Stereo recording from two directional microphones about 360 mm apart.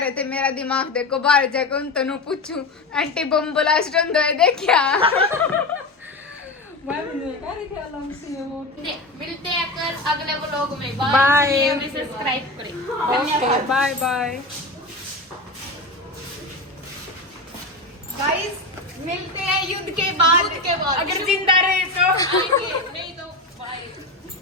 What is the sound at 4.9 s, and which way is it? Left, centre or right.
Speech, centre.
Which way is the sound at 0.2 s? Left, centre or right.
Centre.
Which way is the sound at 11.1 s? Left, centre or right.
Centre.